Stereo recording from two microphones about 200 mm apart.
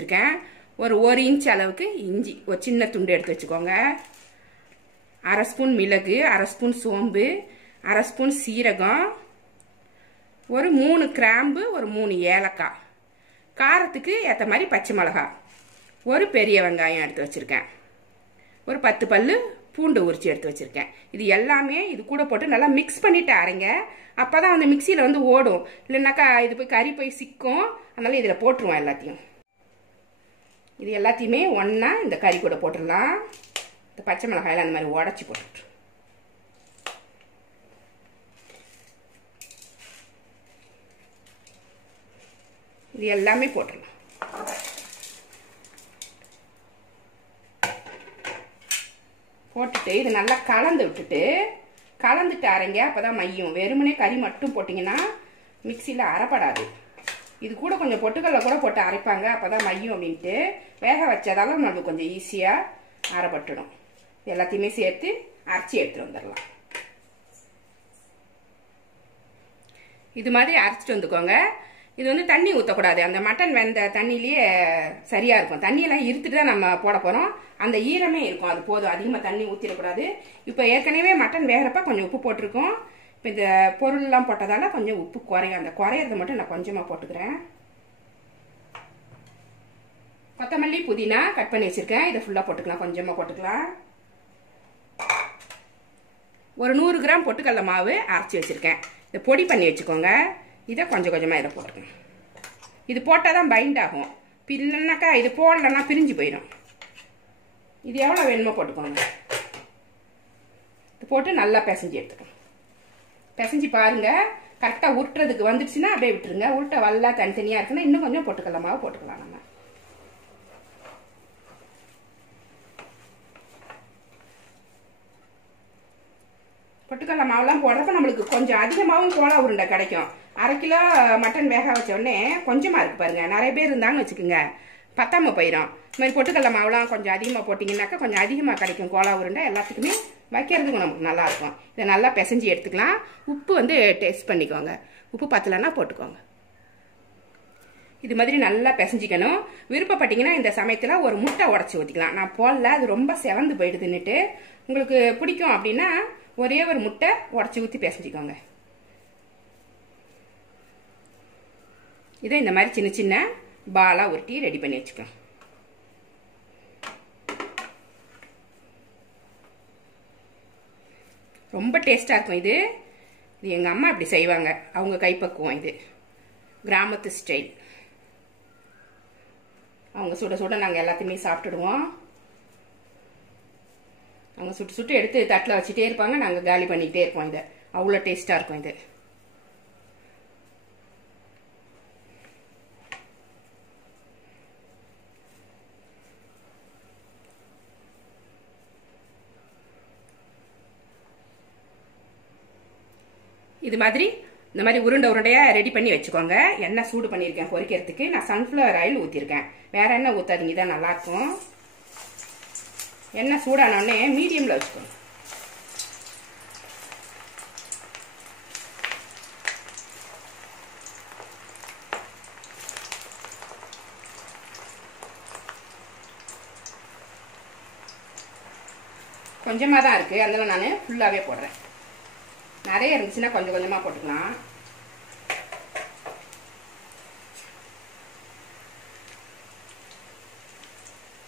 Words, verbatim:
ஒரு ஒரு இன்ச் அளவுக்கு இஞ்சி ஒரு சின்ன துண்டு எடுத்து வச்சுக்கோங்க. அரை ஸ்பூன் மிளகு, அரை ஸ்பூன் சோம்பு, அரை ஸ்பூன் சீரகம், ஒரு மூணு கிராம்பு, ஒரு மூணு ஏலக்காய், காரத்துக்கு ஏற்ற மாதிரி பச்சை மிளகாய், ஒரு பெரிய வெங்காயம் எடுத்து வச்சுருக்கேன், ஒரு பத்து பல்லு பூண்டு உரிச்சு எடுத்து வச்சுருக்கேன். இது எல்லாமே இது கூட போட்டு நல்லா மிக்ஸ் பண்ணிட்டு அரைங்க. அப்போ தான் அந்த மிக்சியில் வந்து ஓடும், இல்லைன்னாக்கா இது போய் கறி போய் சிக்கும். அதனால இதில் போட்டுருவோம் எல்லாத்தையும். இது எல்லாத்தையுமே ஒன்றா இந்த கறி கூட போட்டுடலாம். இந்த பச்சை மிளகாயில் அந்த மாதிரி உடச்சி போட்டுட்டு இது எல்லாமே போட்டுடலாம். போட்டுட்டு இது நல்லா கலந்து விட்டுட்டு கலந்துட்டு அரைங்க. அப்போதான் மையம். வெறுமனே கறி மட்டும் போட்டிங்கன்னா மிக்சியில் அரைப்படாது. இது கூட கொஞ்சம் பொட்டுக்கல்ல கூட போட்டு அரைப்பாங்க, அப்போதான் மையம் அப்படின்ட்டு. வேக வச்சதாலும் நமக்கு கொஞ்சம் ஈஸியாக அரைப்பட்டுடும். எல்லாத்தையுமே சேர்த்து அரைச்சி எடுத்துட்டு வந்துடலாம். இது மாதிரி அரைச்சிட்டு வந்துக்கோங்க. இது வந்து தண்ணி ஊற்றக்கூடாது. அந்த மட்டன் வெந்த தண்ணியிலேயே சரியாக இருக்கும். தண்ணியெல்லாம் இருத்துட்டு தான் நம்ம போட போகிறோம். அந்த ஈரமே இருக்கும், அது போதும். அதிகமாக தண்ணி ஊற்றிடக்கூடாது. இப்போ ஏற்கனவே மட்டன் வேகிறப்ப கொஞ்சம் உப்பு போட்டிருக்கோம். இப்போ இந்த பொருள்லாம் போட்டதால கொஞ்சம் உப்பு குறையும். அந்த குறையிறத மட்டும் நான் கொஞ்சமாக போட்டுக்கிறேன். கொத்தமல்லி புதினா கட் பண்ணி வச்சுருக்கேன். இதை ஃபுல்லாக போட்டுக்கலாம், கொஞ்சமாக போட்டுக்கலாம். ஒரு நூறு கிராம் பொட்டுக்கடலை மாவு அரைச்சி வச்சுருக்கேன். இதை பொடி பண்ணி வச்சுக்கோங்க. இதை கொஞ்சம் கொஞ்சமாக இதை போட்டுக்கணும். இது போட்டால் தான் பைண்ட் ஆகும். இல்லைன்னாக்கா இது போடலன்னா பிரிஞ்சு போயிடும். இது எவ்வளோ வேணுமோ போட்டுக்கோங்க. இது போட்டு நல்லா பிசைஞ்சு எடுத்துக்கணும். பிசைஞ்சு பாருங்கள். கரெக்டாக உருட்டுறதுக்கு வந்துடுச்சுன்னா அப்படியே விட்டுருங்க. உருட்டை வல்லா தனித்தனியாக இருக்குன்னா இன்னும் கொஞ்சம் பொட்டுக்கடலை மாவு போட்டுக்கலாம். நம்ம பொட்டுக்கடலை மாவுலாம் போடுறப்ப நம்மளுக்கு கொஞ்சம் அதிகமாகவும் கோலா உருண்டை கிடைக்கும். அரை கிலோ மட்டன் வேக வச்ச உடனே கொஞ்சமாக இருக்கு பாருங்க. நிறைய பேர் இருந்தாங்கன்னு வச்சுக்கோங்க, பத்தாம போயிடும். இந்த மாதிரி பொட்டுக்கடலை மாவுலாம் கொஞ்சம் அதிகமாக போட்டிங்கன்னாக்கா கொஞ்சம் அதிகமாக கிடைக்கும் கோலா உருண்டை. எல்லாத்துக்குமே வைக்கிறதுக்கு நமக்கு நல்லாயிருக்கும். இதை நல்லா பிசைஞ்சு எடுத்துக்கலாம். உப்பு வந்து டேஸ்ட் பண்ணிக்கோங்க. உப்பு பத்தலைன்னா போட்டுக்கோங்க. இது மாதிரி நல்லா பிசைஞ்சிக்கணும். விருப்பப்பட்டீங்கன்னா இந்த சமயத்தில் ஒரு முட்டை உடச்சி ஊற்றிக்கலாம். நான் போடல, அது ரொம்ப செவந்து போயிடுதுன்னுட்டு. உங்களுக்கு பிடிக்கும் அப்படின்னா ஒரே ஒரு முட்டை உடச்சி ஊற்றி பிசைஞ்சிக்கோங்க. இதை இந்த மாதிரி சின்ன சின்ன பாலாக உருட்டி ரெடி பண்ணி வச்சுக்கலாம். ரொம்ப டேஸ்ட்டாக இருக்கும் இது. இது எங்கள் அம்மா இப்படி செய்வாங்க. அவங்க கைப்பக்குவம் இது. கிராமத்து ஸ்டைல். அவங்க சுட சுட நாங்கள் எல்லாத்தையுமே சாப்பிட்டுடுவோம். அவங்க சுட்டு சுட்டு எடுத்து தட்டில் வச்சுட்டே இருப்பாங்க. நாங்கள் காலி பண்ணிக்கிட்டே இருப்போம். இதை அவ்வளோ டேஸ்ட்டாக இருக்கும் இது. இது மாதிரி இந்த மாதிரி உருண்டை உருண்டையாக ரெடி பண்ணி வச்சுக்கோங்க. எண்ணெய் சூடு பண்ணியிருக்கேன் பொரிக்கிறதுக்கு. நான் சன்ஃப்ளவர் ஆயில் ஊற்றிருக்கேன். வேற எண்ணெய் ஊற்றாதீங்க, தான் நல்லாயிருக்கும். எண்ணெய் சூடானோடனே மீடியமில் வச்சுக்கோங்க. கொஞ்சமாக தான் இருக்குது, அதனால நான் ஃபுல்லாகவே போடுறேன். நிறைய இருந்துச்சுன்னா கொஞ்சம் கொஞ்சமாக போட்டுக்கலாம்.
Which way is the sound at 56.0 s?
45° right (ahead or behind).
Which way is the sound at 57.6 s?
45° right (ahead or behind).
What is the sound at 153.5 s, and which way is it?
A woman's voice, 55° right (ahead or behind).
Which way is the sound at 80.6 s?
55° right (ahead or behind).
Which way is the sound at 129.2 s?
50° right (ahead or behind).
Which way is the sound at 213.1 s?
50° right (ahead or behind).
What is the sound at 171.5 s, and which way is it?
A woman's voice, 60° right (ahead or behind).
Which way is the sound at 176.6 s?
60° right (ahead or behind).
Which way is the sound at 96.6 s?
65° right (ahead or behind).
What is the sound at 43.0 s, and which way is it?
Speech, 55° right (ahead or behind).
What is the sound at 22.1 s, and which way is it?
Speech, 60° right (ahead or behind).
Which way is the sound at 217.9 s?
5° left (ahead or behind).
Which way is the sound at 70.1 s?
60° right (ahead or behind).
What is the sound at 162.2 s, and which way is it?
A woman's voice, 55° right (ahead or behind).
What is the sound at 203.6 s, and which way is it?
A woman's voice, 60° right (ahead or behind).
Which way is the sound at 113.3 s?
45° right (ahead or behind).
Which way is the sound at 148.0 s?
60° right (ahead or behind).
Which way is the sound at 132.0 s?
50° right (ahead or behind).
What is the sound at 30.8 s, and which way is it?
Speech, 55° right (ahead or behind).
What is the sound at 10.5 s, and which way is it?
A woman's voice, 60° right (ahead or behind).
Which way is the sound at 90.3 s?
55° right (ahead or behind).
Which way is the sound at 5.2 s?
60° right (ahead or behind).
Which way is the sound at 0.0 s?
60° right (ahead or behind).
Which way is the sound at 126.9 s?
50° right (ahead or behind).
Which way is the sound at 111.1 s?
50° right (ahead or behind).